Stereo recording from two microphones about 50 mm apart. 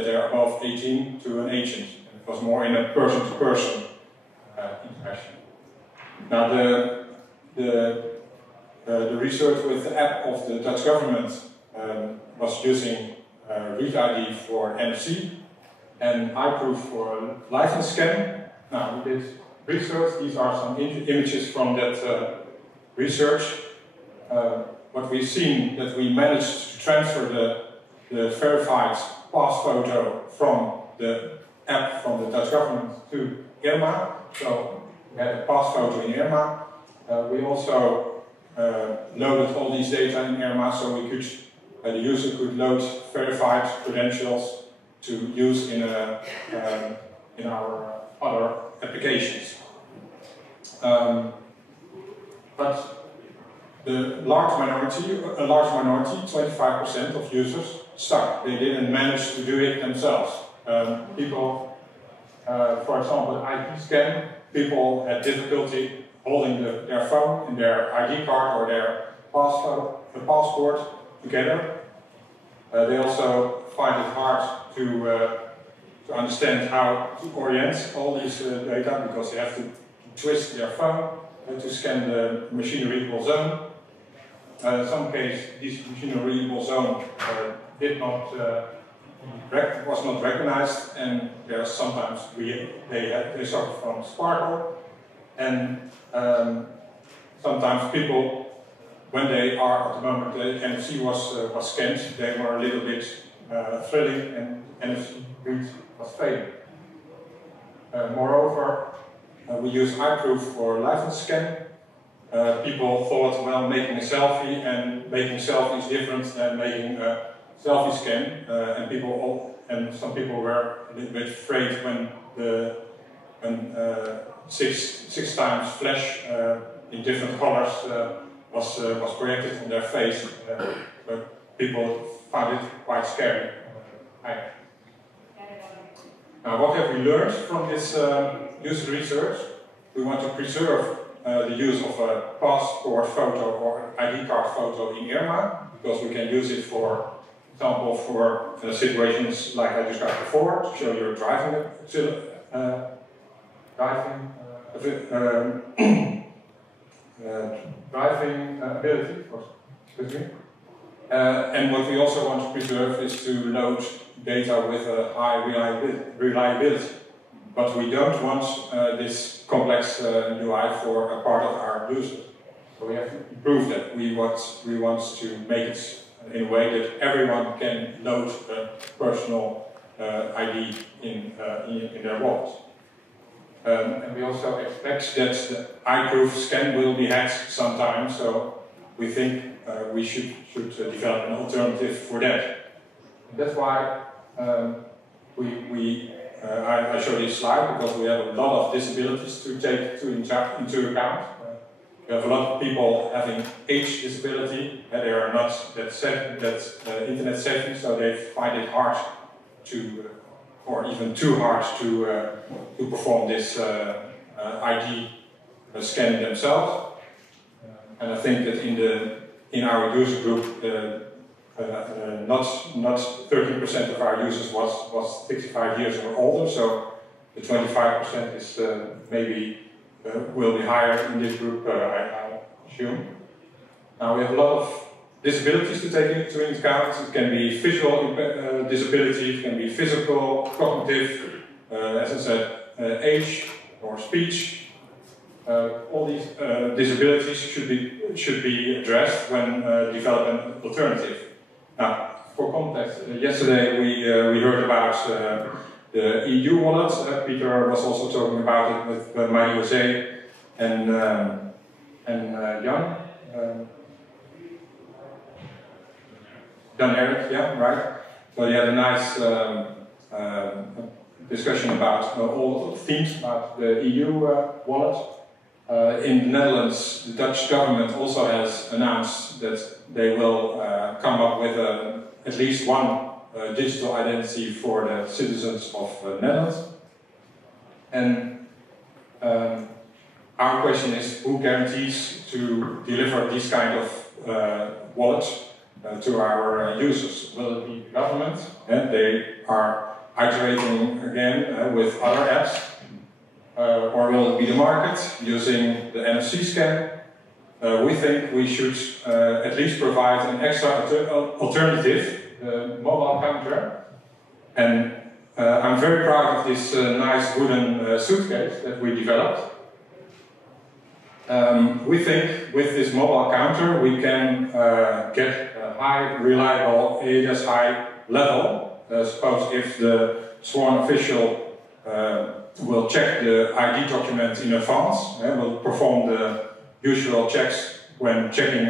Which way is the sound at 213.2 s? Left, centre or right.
Right.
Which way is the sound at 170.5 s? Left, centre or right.
Right.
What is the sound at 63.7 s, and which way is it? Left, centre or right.
Speech, right.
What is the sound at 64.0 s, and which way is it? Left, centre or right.
Speech, centre.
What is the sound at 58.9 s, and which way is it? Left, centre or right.
Speech, right.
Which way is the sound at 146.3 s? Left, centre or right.
Right.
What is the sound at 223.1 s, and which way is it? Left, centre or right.
A man's voice, centre.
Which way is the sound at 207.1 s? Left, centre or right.
Right.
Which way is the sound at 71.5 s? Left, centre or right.
Centre.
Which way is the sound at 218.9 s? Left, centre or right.
Centre.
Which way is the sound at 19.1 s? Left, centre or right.
Right.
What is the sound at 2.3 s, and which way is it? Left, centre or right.
A man's voice, centre.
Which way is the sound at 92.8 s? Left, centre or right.
Right.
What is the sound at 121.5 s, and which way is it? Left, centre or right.
A man's voice, centre.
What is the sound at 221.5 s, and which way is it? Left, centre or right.
A man's voice, centre.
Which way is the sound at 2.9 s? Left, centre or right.
Right.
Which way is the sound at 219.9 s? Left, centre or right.
Right.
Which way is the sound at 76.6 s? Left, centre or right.
Centre.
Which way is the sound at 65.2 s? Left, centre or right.
Right.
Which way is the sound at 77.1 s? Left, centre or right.
Right.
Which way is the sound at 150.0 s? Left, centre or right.
Centre.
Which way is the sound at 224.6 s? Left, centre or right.
Right.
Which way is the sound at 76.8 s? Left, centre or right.
Centre.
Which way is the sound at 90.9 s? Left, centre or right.
Centre.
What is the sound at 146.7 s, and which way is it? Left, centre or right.
Speech, centre.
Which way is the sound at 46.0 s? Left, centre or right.
Centre.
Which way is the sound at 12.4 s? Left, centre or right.
Right.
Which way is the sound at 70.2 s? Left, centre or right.
Right.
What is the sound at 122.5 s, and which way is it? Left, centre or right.
A man's voice, centre.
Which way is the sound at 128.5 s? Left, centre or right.
Right.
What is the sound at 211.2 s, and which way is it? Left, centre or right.
A man's voice, centre.